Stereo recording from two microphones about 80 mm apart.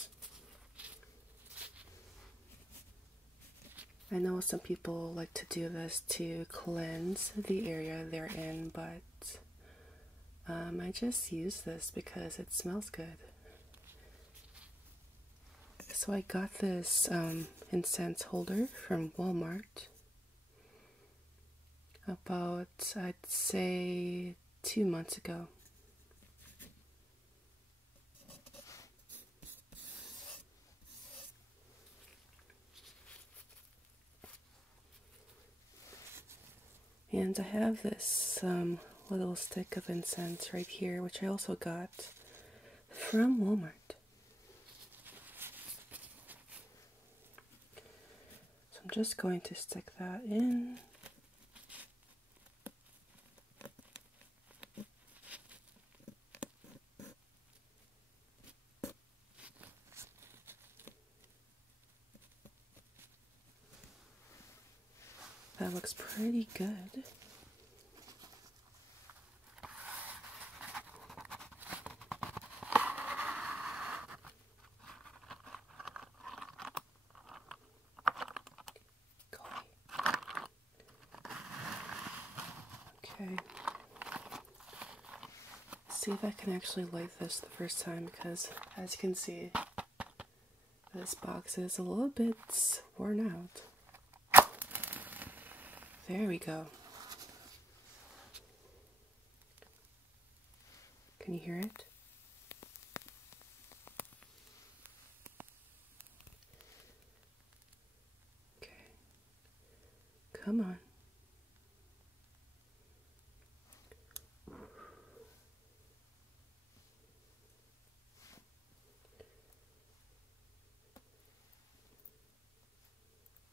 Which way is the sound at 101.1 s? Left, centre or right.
Centre.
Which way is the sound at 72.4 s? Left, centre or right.
Centre.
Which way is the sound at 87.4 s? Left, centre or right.
Right.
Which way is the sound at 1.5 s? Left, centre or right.
Centre.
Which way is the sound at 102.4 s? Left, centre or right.
Left.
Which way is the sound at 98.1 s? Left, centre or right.
Centre.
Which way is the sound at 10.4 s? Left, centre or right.
Centre.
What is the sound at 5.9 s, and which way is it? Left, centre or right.
Speech, centre.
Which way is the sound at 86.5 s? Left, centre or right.
Centre.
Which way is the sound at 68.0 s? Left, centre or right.
Right.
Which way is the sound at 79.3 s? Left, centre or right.
Centre.